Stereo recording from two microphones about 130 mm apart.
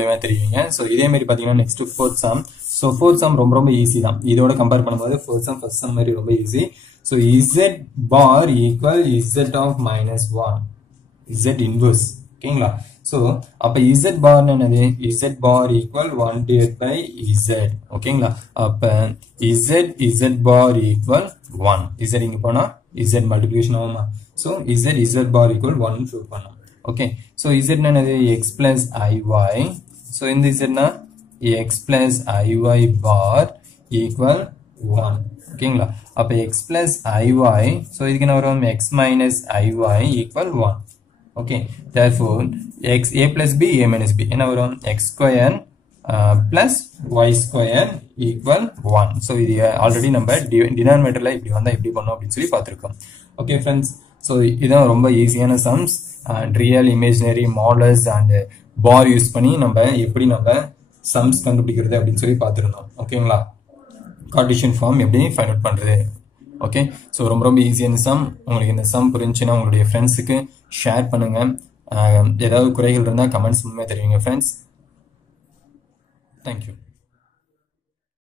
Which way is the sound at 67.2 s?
30° right (ahead or behind).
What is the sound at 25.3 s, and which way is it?
A man's voice, 50° right (ahead or behind).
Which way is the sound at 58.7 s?
20° right (ahead or behind).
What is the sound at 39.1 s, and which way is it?
Speech, 25° right (ahead or behind).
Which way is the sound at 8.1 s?
50° right (ahead or behind).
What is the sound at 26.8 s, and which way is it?
Speech, 30° right (ahead or behind).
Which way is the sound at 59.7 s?
40° right (ahead or behind).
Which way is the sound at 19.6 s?
30° right (ahead or behind).